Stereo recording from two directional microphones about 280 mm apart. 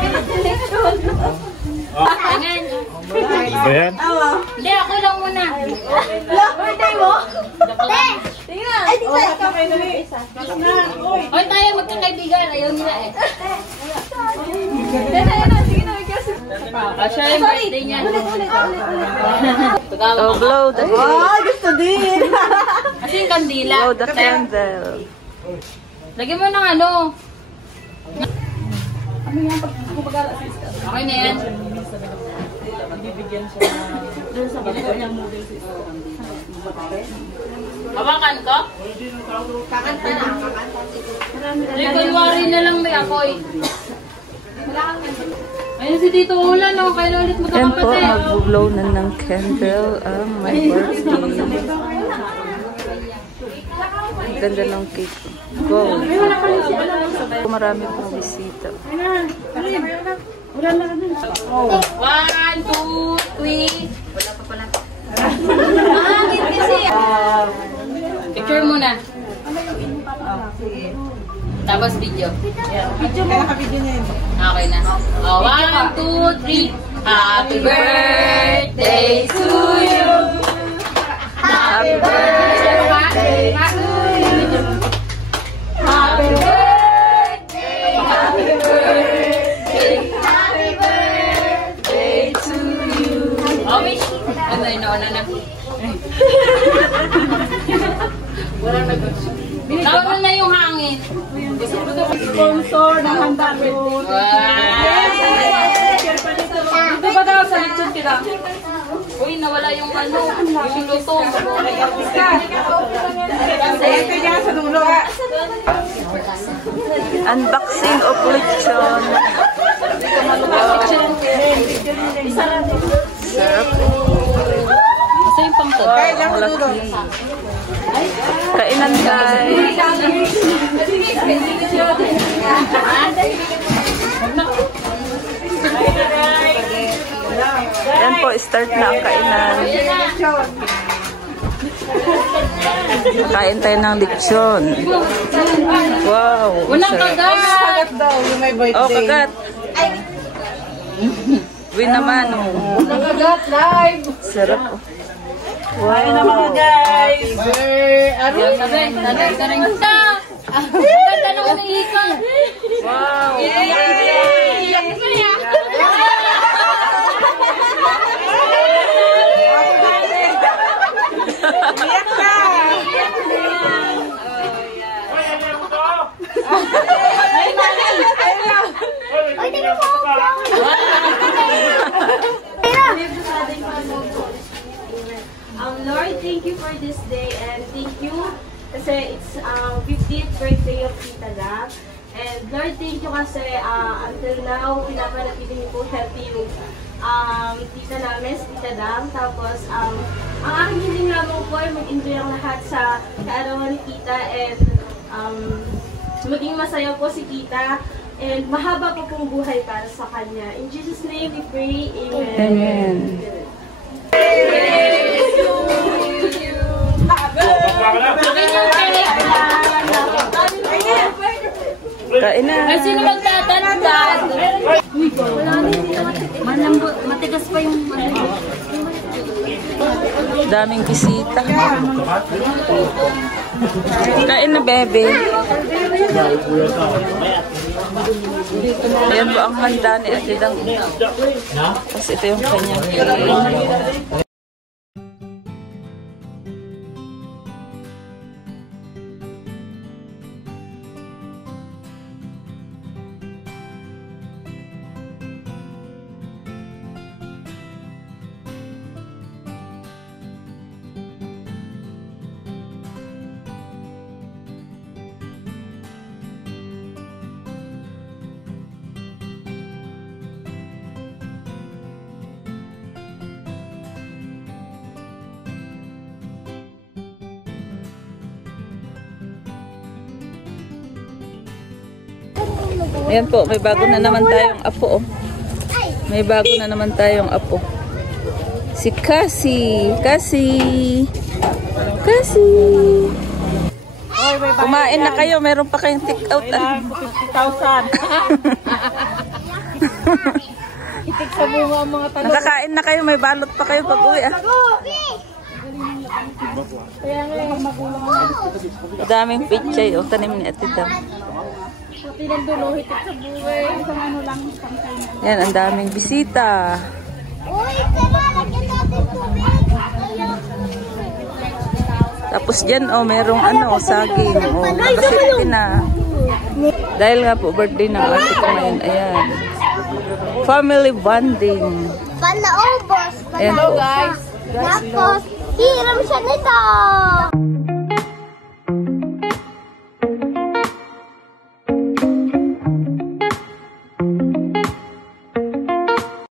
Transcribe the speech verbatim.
Tangan. Ba yan? Hindi, ako lang muna. Birthday mo? Hindi. Tingnan. Ay, tingnan. Kakay na rin. Hoy, tayo magkakaibigan. Ayaw nila eh. Sige na, sige na. Kasya yung birthday niya. Ulit, ulit, ulit. Oh, blow the candle. Oh, gusto din. Kasi yung kandila. Blow the candle. Lagyan mo ng ano. Ano yan? Pag-pagala sa sister. Okay na yan. Bibigyan siya doon sa bago niyang model sister. Hawakan ko? Kakanta na. Ay, kunwari na lang may ako'y. Ayun si Tito Ulan, no? Kaya ulit magkakapatid. Yan po, mag-blow na ng candle ang my birthday. Ganda ng cake. Go. Marami pong bisita. One, two, three. Wala pa pala. Mahangin kasi. Picture muna. Tapos video. Video mo. Naka-video niya yun. Okay na. One, two, three. Happy birthday to you. Happy birthday to you. Happy birthday. Happy birthday. Happy birthday to you. Oh, wish. Ano yun? Ano na? Wala na gusto. Tawag na yung hangin. Sponsor ng handa ko. Ito ba daw sa lechon sila? Uy, nawala yung ano. Yung luto. Unboxing of lechon. Sarap. Asa yung pangtod? Kainan guys. Yan po, start na ang kainan. Kain tayo ng lechon. Wow. Walang kagat daw. Oh, kagat. Win naman. Kagat live. Sarap. Wow. Ayun na mga guys. Ano? Sabi, nanay ka rin. Basta! Basta na umiikan. Wow. Yay! Iyak mo niya. Iyak ka. Ay, nanay. Ay, tingnan mo. Um, Lord, thank you for this day and thank you kasi it's uh, fiftieth birthday of Tita Lab. And Lord, thank you kasi uh, until now, pinapanatili po healthy yung um, tita namin, tita Dang. Tapos, um, ang aking hiling lamang po ay mag-enjoy ang lahat sa kaarawan ni tita and um, maging masaya po si tita and mahaba po pong buhay para sa kanya. In Jesus' name we pray, Amen. Amen. Praise you, you. Kain na. Ay, sino magtatanda? Uy, wala na yung malambot. Matigas pa yung malambot. Daming bisita. Kain na, bebe. Ayan po ang handa ni Ate Dang. Tapos ito yung kanyang hiling. Ayan po, may bago na naman tayong apo. Oh. May bago na naman tayong apo. Si Cassie. Cassie. Cassie. Kumain na kayo. Meron pa kayong take out. fifty thousand. Itik sa bunga ang mga tanong. Nakakain na kayo. May balot pa kayo pag uwi. Ah. Madaming pichay. O, tanim ni Ate Dang. Pinandulo, hitik sa buhay. Isang ano lang. Yan, ang daming bisita. Uy, lagyan natin tubig. Tapos dyan, oh, merong ano, saging. Oh, nakasipin na. Dahil nga po, birthday ng ate ko ngayon. Ayan. Family bonding. Panaubos. Ayan po. Tapos, hiram siya nito.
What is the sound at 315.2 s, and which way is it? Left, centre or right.
Speech, centre.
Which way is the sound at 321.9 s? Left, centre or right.
Centre.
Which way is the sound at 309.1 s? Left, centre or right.
Centre.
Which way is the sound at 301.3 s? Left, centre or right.
Centre.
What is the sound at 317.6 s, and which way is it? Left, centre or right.
Children playing, left.